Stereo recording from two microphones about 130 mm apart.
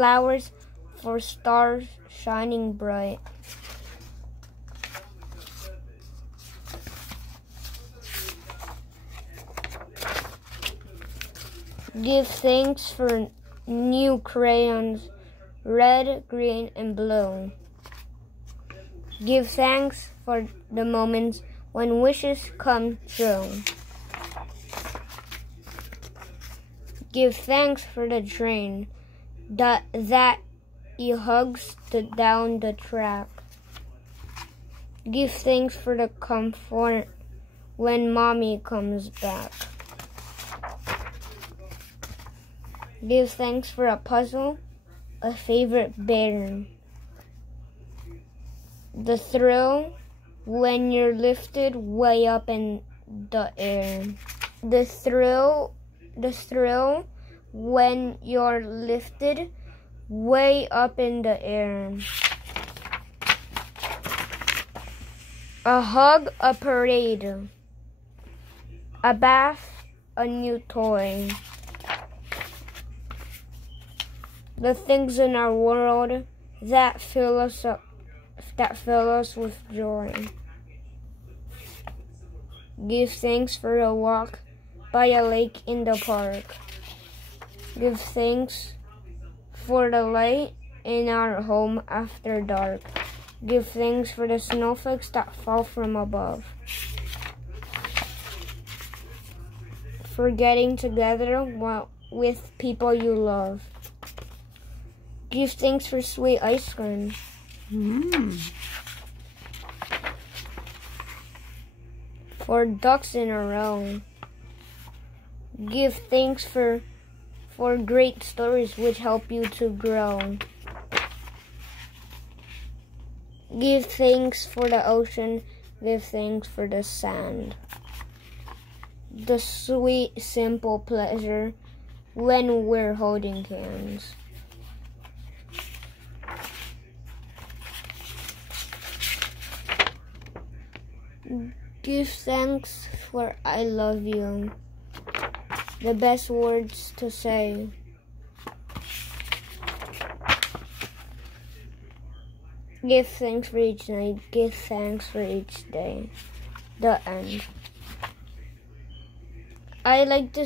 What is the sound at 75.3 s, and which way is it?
A woman's voice, 25° left (ahead or behind).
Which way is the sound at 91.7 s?
15° left (ahead or behind).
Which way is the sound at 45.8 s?
25° left (ahead or behind).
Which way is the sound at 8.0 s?
5° left (ahead or behind).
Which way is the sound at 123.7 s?
25° left (ahead or behind).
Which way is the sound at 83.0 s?
40° left (ahead or behind).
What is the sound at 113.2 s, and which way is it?
Speech, 20° left (ahead or behind).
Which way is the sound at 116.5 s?
25° left (ahead or behind).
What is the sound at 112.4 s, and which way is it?
Speech, 30° left (ahead or behind).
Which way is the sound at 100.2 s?
30° left (ahead or behind).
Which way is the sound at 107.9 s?
45° left (ahead or behind).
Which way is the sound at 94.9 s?
25° left (ahead or behind).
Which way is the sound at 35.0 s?
25° left (ahead or behind).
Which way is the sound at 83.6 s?
30° left (ahead or behind).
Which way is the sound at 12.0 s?
30° left (ahead or behind).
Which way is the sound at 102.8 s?
20° left (ahead or behind).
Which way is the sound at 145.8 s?
45° left (ahead or behind).